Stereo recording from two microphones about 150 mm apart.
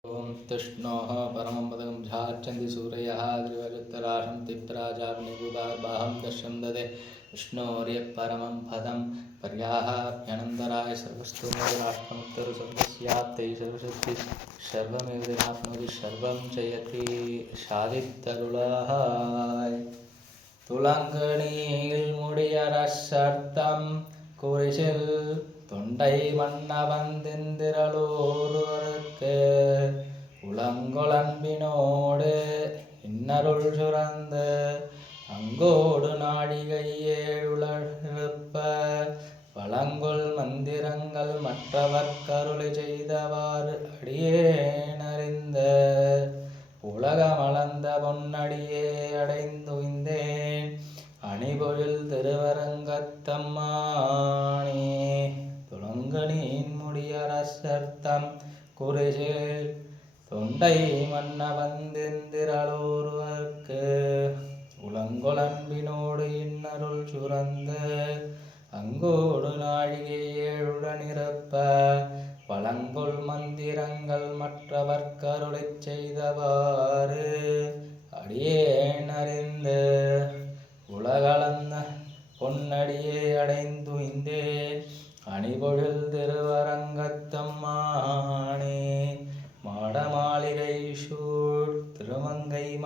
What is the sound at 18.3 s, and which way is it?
Mantra, 40° right (ahead or behind).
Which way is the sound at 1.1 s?
30° right (ahead or behind).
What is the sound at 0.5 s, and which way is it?
Mantra, 30° right (ahead or behind).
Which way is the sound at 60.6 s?
30° right (ahead or behind).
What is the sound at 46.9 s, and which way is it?
Mantra, 30° right (ahead or behind).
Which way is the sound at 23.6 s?
30° right (ahead or behind).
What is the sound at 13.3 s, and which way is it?
Speech, 55° right (ahead or behind).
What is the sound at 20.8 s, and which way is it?
Mantra, 30° right (ahead or behind).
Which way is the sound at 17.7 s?
50° right (ahead or behind).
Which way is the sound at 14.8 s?
50° right (ahead or behind).